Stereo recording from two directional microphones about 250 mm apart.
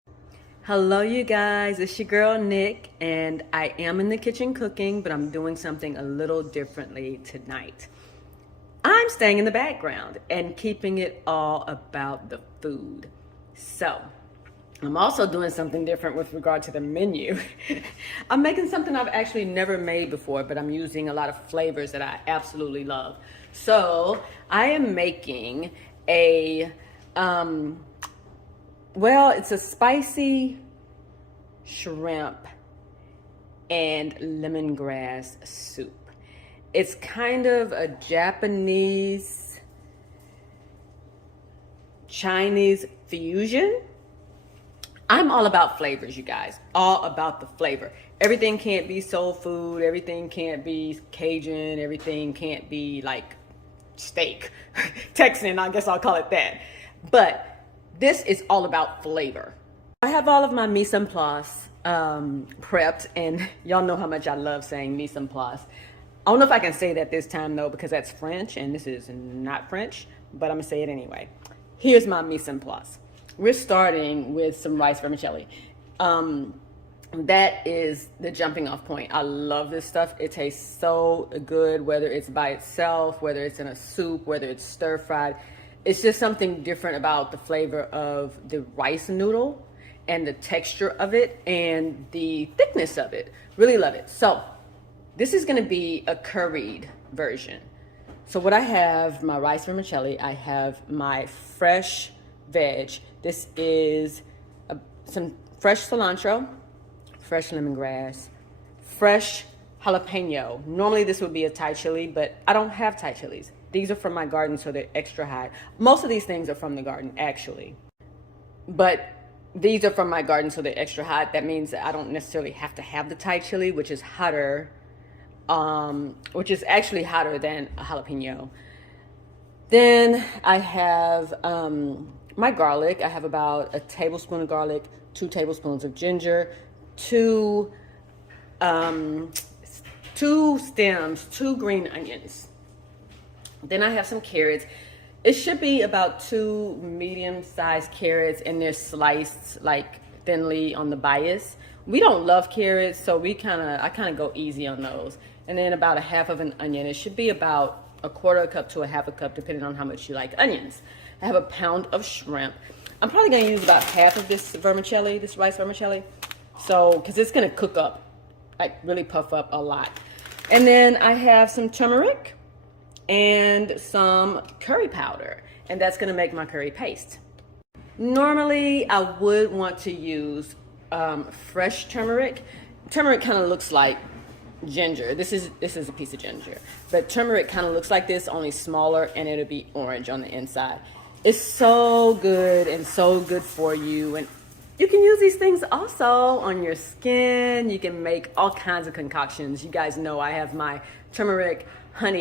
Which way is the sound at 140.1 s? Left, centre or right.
Centre.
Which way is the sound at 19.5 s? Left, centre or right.
Centre.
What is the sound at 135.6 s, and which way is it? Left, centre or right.
Speech, right.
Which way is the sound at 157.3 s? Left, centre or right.
Centre.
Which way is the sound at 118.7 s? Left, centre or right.
Centre.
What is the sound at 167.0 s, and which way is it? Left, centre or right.
Speech, right.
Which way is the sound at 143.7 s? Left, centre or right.
Centre.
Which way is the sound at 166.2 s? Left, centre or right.
Centre.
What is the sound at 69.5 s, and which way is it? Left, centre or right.
Speech, centre.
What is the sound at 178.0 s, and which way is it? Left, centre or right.
Speech, centre.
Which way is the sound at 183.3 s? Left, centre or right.
Right.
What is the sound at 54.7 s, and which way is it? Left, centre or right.
A woman's voice, centre.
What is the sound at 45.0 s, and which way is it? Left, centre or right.
A woman's voice, centre.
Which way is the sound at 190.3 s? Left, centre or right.
Centre.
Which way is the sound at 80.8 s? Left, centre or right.
Centre.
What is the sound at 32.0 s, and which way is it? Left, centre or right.
Speech, centre.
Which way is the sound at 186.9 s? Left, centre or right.
Centre.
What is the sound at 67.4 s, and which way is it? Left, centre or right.
Speech, centre.